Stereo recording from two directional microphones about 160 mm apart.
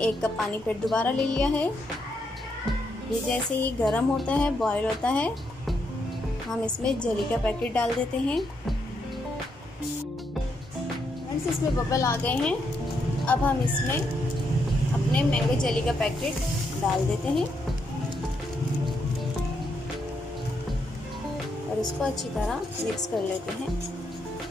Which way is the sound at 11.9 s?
20° left (ahead or behind).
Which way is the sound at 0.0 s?
5° left (ahead or behind).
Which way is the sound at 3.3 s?
5° left (ahead or behind).